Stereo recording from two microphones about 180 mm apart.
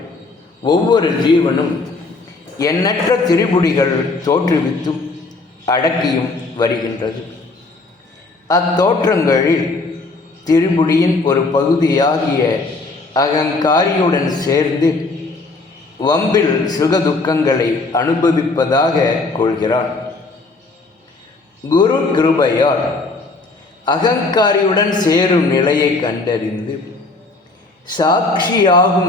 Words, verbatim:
ஒவ்வொரு ஜீவனும் எண்ணற்ற திரிபுடிகள் தோற்றுவித்தும் அடக்கியும் வருகின்றது. அத்தோற்றங்களில் திரிபுடியின் ஒரு பகுதியாகிய அகங்காரியுடன் சேர்ந்து வம்பில் சுகதுக்கங்களை அனுபவிப்பதாக கொள்கிறான். குரு கிருபையால் அகங்காரியுடன் சேரும் நிலையை கண்டறிந்து சாட்சியாகும்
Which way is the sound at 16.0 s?
20° left (ahead or behind).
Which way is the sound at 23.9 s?
25° left (ahead or behind).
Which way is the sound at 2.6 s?
20° left (ahead or behind).